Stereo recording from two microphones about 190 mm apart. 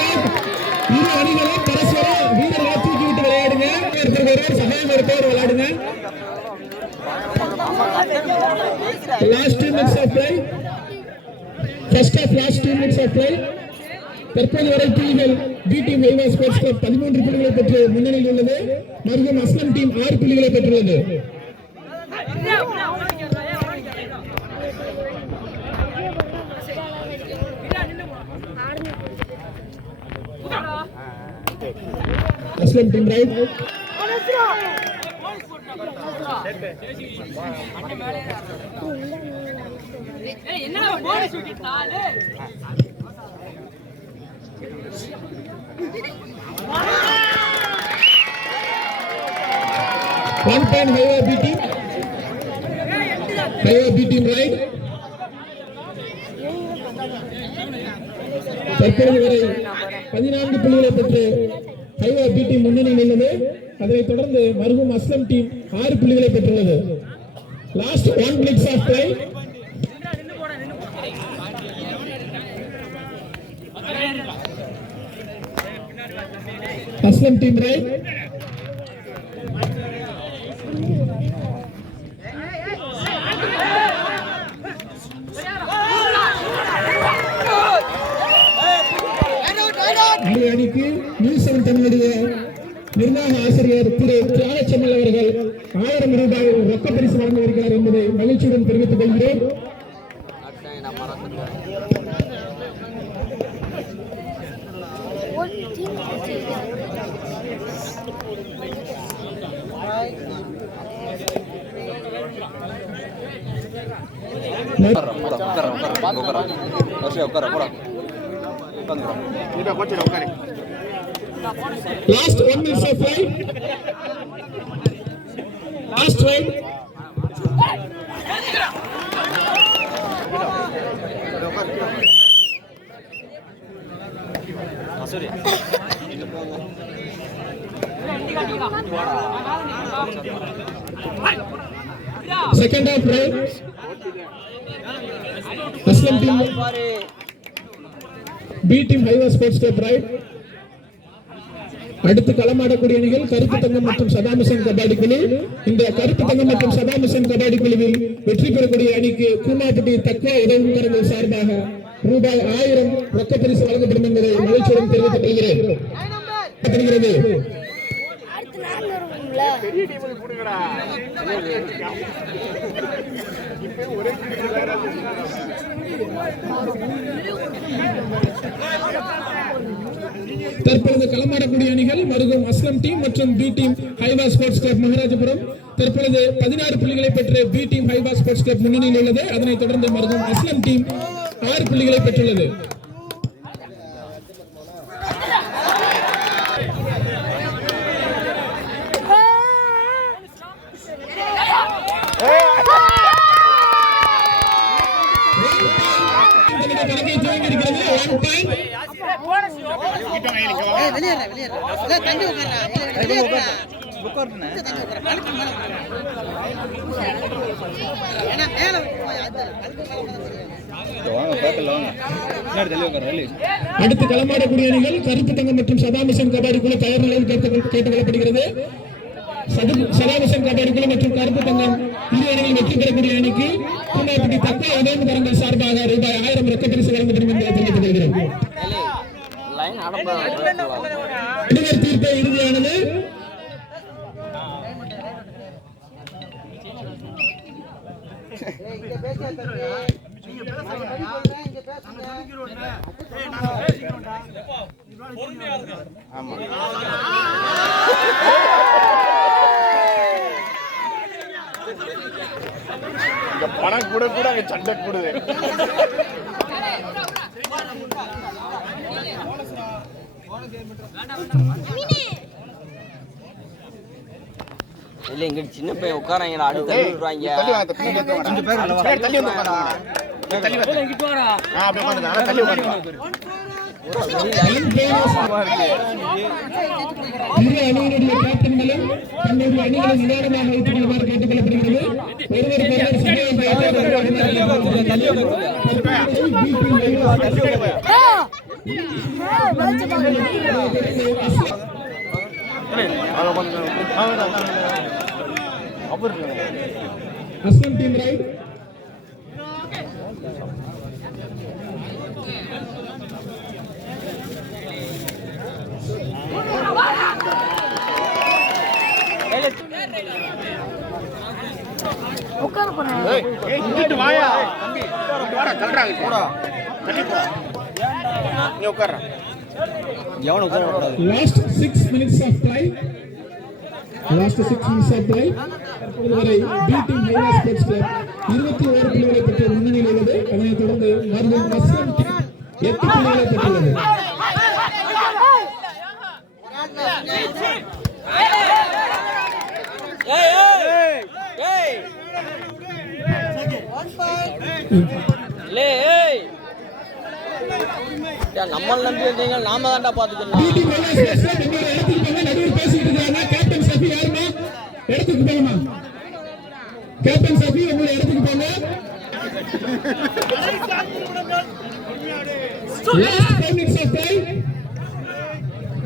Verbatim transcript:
இரு அணிகளும் பரஸ்பரம் வீரர்களை தூக்கி விட்டு விளையாடுங்க. ஒருவர் சகாயம் ஒருத்தர் விளையாடுங்க. Last two minutes of play. First of last two minutes of play. தற்போது வரை புள்ளிகள் டி டீம் வைவா ஸ்போர்ட்ஸ் கிளப் பதிமூன்று புள்ளிகளை பெற்று முன்னணியில் உள்ளது. மருதம் அஸ்லம் டீம் ஆறு புள்ளிகளை பெற்றுள்ளது. Aslam team right. என்ன போடி சுட்டிட்டாலே one point Haiwa B team. Haiwa B team right. தற்போது வரை பதினான்கு புள்ளிகளை பெற்று ஹைவா பி டீம் முன்னணியில் உள்ளது. அதனைத் தொடர்ந்து மருகும் அஸ்லம் டீம் ஆறு புள்ளிகளை பெற்றுள்ளது. Last one minutes of play. Aslam team right. இந்த அணிக்கு நியூஸ் செவன் தமிழுடைய நிர்வாக ஆசிரியர் திரு தியாகச்செம்மல் அவர்கள் ஆயிரம் ரூபாய் ரொக்க பரிசு வழங்க இருக்கிறார் என்பதை மகிழ்ச்சியுடன் தெரிவித்துக் கொள்கிறேன். Last one minute of play. Last ride. Sorry. Second half right. Aslam team B team Haiwa Sports Club right. அடுத்து களமாடக்கூடிய அணிகள் கருப்பு தங்கம் மற்றும் சதாமிசன் கபாடி குழு. இந்த கருப்பு தங்கம் மற்றும் சதாமிசன் கபாடி குழுவில் வெற்றி பெறக்கூடிய அணிக்கு கூமாப்பட்டி தக்குவா உதவும் கரங்கள் சார்பாக ரூபாய் ஆயிரம் ரொக்க பரிசு வழங்கப்படும் என்பதை மகிழ்ச்சியுடன் தெரிவித்துக் கொள்கிறேன். தற்பொழுது களமாடக்கூடிய அணிகள் மருகும் அஸ்லம் டீம் மற்றும் B team ஹைவா sports club Maharajapuram. தற்பொழுது பதினாறு புள்ளிகளை பெற்று பி டீம் ஹைவா ஸ்போர்ட்ஸ் கிளப் முன்னணியில் உள்ளது. அதனைத் தொடர்ந்து மருகும் அஸ்லம் டீம் ஆறு புள்ளிகளை பெற்றுள்ளது. அடுத்து களமாடக்கூடிய அணிகள் கருப்பு தங்கம் மற்றும் சதாமிஷன் கபாடி குழு தயார் நிலையில் கேட்டுக்கொள்ளப்படுகிறது. சதாமிஷன் கபாடி குழு மற்றும் கருப்பு தங்கம் இரு அணிகள் வெற்றி பெறக்கூடிய அணிக்கு பூனாப்பட்டி தக்க உதவி தரங்கள் சார்பாக ரூபாய் ஆயிரம் ரொக்க பரிசு வழங்கப்படும் என்று தெரிவித்துக் கொள்கிறோம். நடுவர் தீர்ப்பை இறுதியானது பணம் கூட கூட அங்க சண்டை கூடுது. இல்ல இங்க சின்ன பையன் உட்காராங்க அடுத்து தள்ளி விடுறாங்க. அஞ்சு பேர் தள்ளி வந்து உட்காரா. தள்ளி வந்து இங்க வாடா. ஆ அப்படியே உட்காருங்க. அத தள்ளி உட்காருங்க. இரு அணியினுடைய கேப்டன்களும் தன்னுடைய அணிகளை நிதானமாக வைத்துக் கொள்ளுமாறு கேட்டுக் கொள்ளப்படுகிறது. ஒருவர் உட்கார போறேன். ஏய் ஏய் இங்கிட்டு வாயா தம்பி. வாடா தள்ளுறாங்க போடா. தள்ளி போ. நீ உட்கார. எவன உட்கார கூடாது. Last six minutes of play. Last six minutes of play. தற்போது வரை பி டீம் ஹையா ஸ்போர்ட்ஸ் கிளப் இருபத்தி ஒன்று புள்ளிகளை பெற்று முன்னணியில் உள்ளது. அதனைத் தொடர்ந்து மருதூர் மஸ்கன் டீம் எட்டு புள்ளிகளை பெற்றுள்ளது. ஏய் ஏய் ஏய் லே ஏய் யா நம்ம நம்பி வந்தீங்க நாம தான்டா பாத்துக்கலாம். பி டீம் ஹையா ஸ்போர்ட்ஸ் கிளப் எடுத்துட்டு போங்க. நடுவர் பேசிட்டு இருக்காங்க. கேப்டன் சஃபி யாருமா எடுத்துட்டு போங்கமா. கேப்டன் சஃபி உங்களை எடுத்துட்டு போங்க. Last five minutes of time.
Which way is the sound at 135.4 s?
40° left (ahead or behind).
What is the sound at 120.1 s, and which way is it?
Speech, 55° left (ahead or behind).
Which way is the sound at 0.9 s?
50° left (ahead or behind).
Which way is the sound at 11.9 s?
50° left (ahead or behind).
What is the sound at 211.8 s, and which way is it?
Speech, 60° left (ahead or behind).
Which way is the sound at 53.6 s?
55° left (ahead or behind).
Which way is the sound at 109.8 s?
25° left (ahead or behind).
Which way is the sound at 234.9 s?
70° left (ahead or behind).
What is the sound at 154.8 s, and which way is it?
A man's voice, 35° left (ahead or behind).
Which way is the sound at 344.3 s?
20° right (ahead or behind).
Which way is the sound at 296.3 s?
30° left (ahead or behind).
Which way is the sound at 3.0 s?
55° left (ahead or behind).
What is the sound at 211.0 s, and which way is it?
Speech, 60° left (ahead or behind).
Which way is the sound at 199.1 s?
45° right (ahead or behind).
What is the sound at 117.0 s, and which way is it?
Speech, 20° right (ahead or behind).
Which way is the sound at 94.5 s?
35° left (ahead or behind).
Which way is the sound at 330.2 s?
55° left (ahead or behind).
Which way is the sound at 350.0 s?
30° right (ahead or behind).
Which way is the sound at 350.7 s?
50° left (ahead or behind).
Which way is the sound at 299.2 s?
15° right (ahead or behind).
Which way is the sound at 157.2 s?
35° left (ahead or behind).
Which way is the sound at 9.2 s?
60° left (ahead or behind).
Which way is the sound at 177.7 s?
65° left (ahead or behind).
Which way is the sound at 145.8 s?
35° left (ahead or behind).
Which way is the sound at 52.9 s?
10° left (ahead or behind).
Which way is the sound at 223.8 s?
45° left (ahead or behind).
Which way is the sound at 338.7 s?
55° left (ahead or behind).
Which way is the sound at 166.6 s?
65° left (ahead or behind).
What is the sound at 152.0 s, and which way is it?
A man's voice, 35° left (ahead or behind).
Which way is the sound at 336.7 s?
10° left (ahead or behind).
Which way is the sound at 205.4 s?
65° left (ahead or behind).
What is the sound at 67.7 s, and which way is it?
A man's voice, 45° left (ahead or behind).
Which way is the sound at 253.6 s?
60° left (ahead or behind).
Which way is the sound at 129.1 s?
60° left (ahead or behind).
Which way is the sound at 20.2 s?
55° left (ahead or behind).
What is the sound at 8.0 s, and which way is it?
Chatter, 40° right (ahead or behind).